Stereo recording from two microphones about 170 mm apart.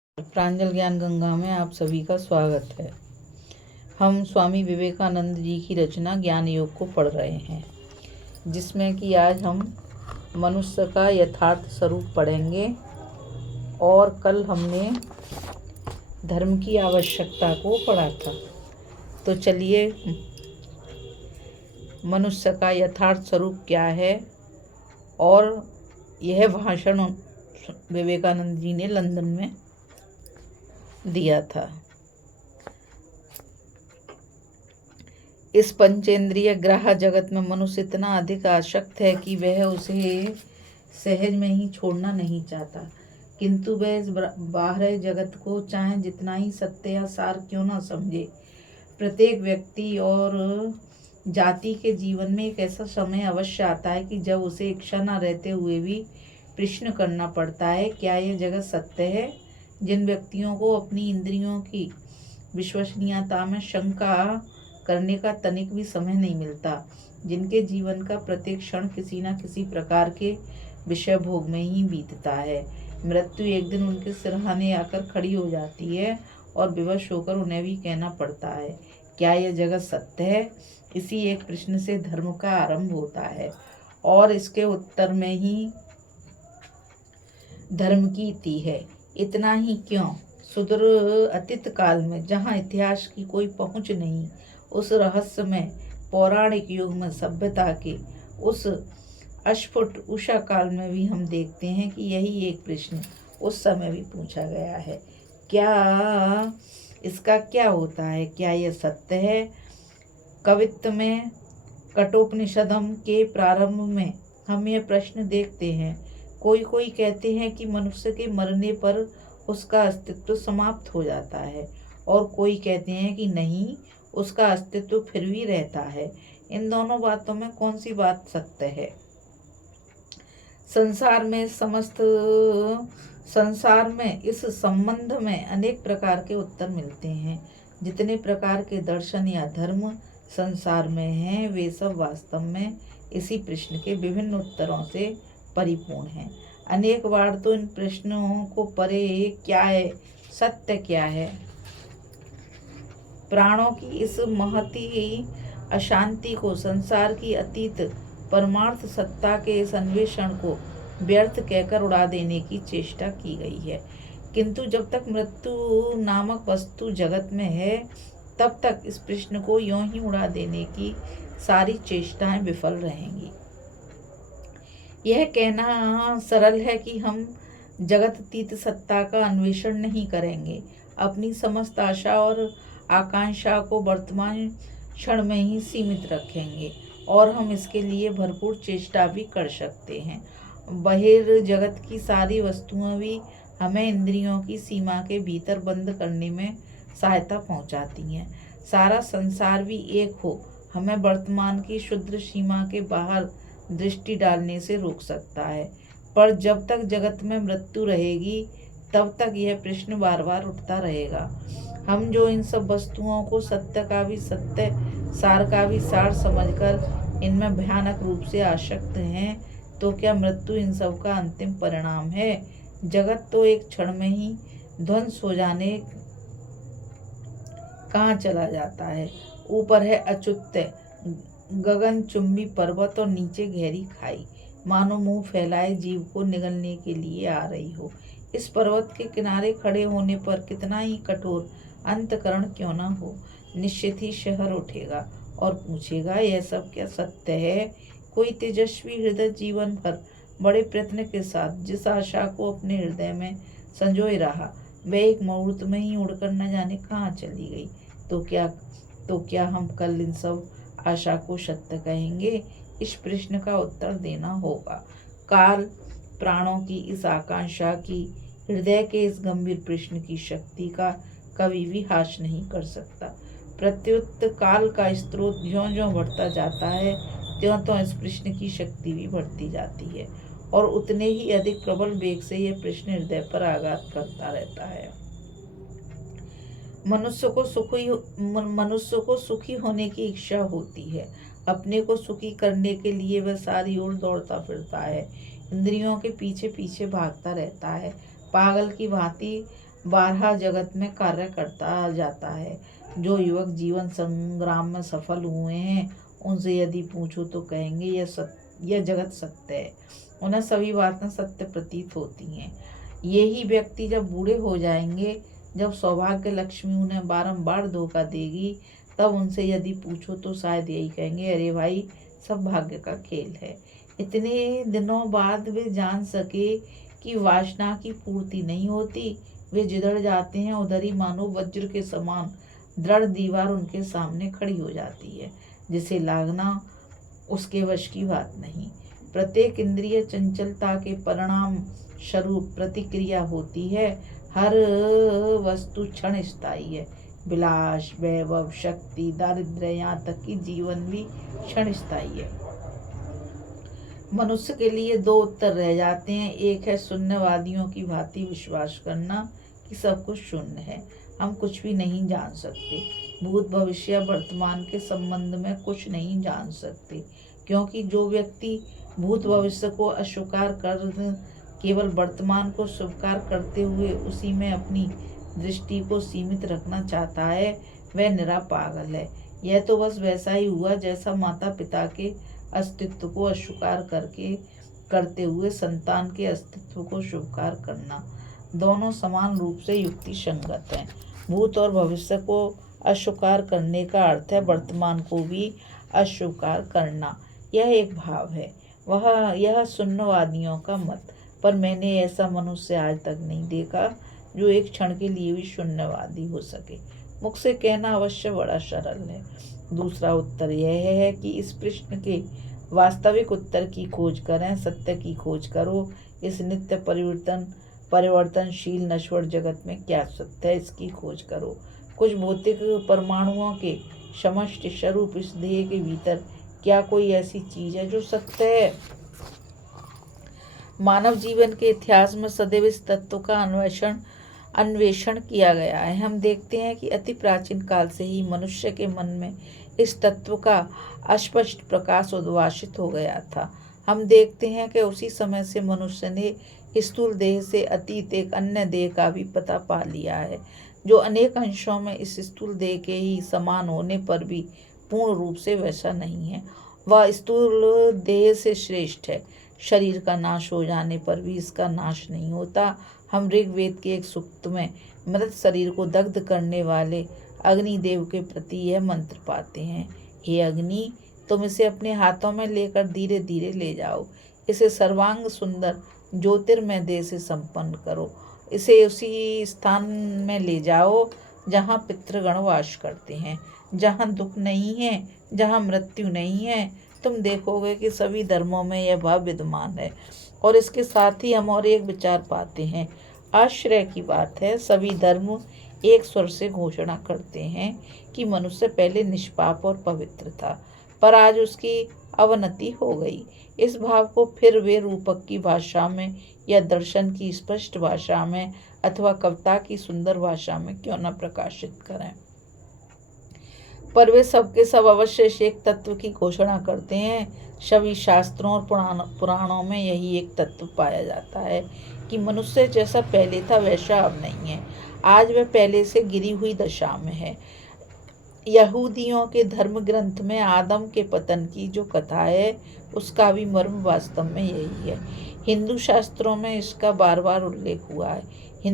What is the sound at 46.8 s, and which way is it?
A woman's voice, 55° right (ahead or behind).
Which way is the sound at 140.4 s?
55° right (ahead or behind).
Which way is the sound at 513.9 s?
40° right (ahead or behind).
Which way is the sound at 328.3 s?
50° right (ahead or behind).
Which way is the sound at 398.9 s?
45° right (ahead or behind).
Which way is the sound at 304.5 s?
50° right (ahead or behind).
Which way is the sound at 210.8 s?
55° right (ahead or behind).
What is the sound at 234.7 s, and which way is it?
A woman's voice, 50° right (ahead or behind).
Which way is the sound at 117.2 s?
55° right (ahead or behind).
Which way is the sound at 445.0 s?
40° right (ahead or behind).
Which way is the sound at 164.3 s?
50° right (ahead or behind).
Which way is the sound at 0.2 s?
35° right (ahead or behind).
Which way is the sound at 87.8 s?
50° right (ahead or behind).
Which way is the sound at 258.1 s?
55° right (ahead or behind).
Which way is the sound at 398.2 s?
45° right (ahead or behind).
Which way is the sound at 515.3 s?
40° right (ahead or behind).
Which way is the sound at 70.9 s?
50° right (ahead or behind).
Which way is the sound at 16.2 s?
35° right (ahead or behind).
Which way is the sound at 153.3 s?
50° right (ahead or behind).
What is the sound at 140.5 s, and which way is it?
Speech, 55° right (ahead or behind).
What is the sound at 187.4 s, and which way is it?
A woman's voice, 50° right (ahead or behind).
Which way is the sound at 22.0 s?
40° right (ahead or behind).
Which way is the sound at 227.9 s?
55° right (ahead or behind).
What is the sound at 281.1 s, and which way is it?
Speech, 55° right (ahead or behind).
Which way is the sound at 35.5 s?
40° right (ahead or behind).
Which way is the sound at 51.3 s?
55° right (ahead or behind).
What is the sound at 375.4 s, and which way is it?
Speech, 50° right (ahead or behind).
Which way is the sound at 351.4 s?
50° right (ahead or behind).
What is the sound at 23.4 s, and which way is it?
Speech, 40° right (ahead or behind).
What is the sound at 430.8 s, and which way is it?
A woman's voice, 35° right (ahead or behind).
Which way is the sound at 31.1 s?
40° right (ahead or behind).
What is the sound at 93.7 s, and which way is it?
Speech, 50° right (ahead or behind).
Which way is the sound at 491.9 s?
35° right (ahead or behind).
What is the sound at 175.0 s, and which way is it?
A woman's voice, 50° right (ahead or behind).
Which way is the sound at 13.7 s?
30° right (ahead or behind).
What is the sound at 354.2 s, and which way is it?
Speech, 50° right (ahead or behind).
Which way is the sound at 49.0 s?
55° right (ahead or behind).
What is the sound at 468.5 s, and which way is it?
Speech, 40° right (ahead or behind).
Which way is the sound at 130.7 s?
55° right (ahead or behind).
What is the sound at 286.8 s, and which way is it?
Speech, 50° right (ahead or behind).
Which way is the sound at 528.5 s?
40° right (ahead or behind).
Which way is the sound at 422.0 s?
45° right (ahead or behind).